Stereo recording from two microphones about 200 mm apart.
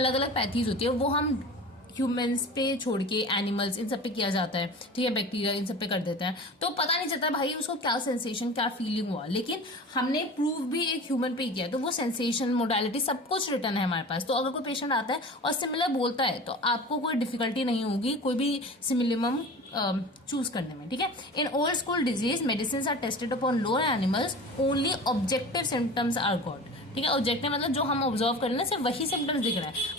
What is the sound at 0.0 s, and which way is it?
A woman's voice, 30° left (ahead or behind).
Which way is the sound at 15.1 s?
25° left (ahead or behind).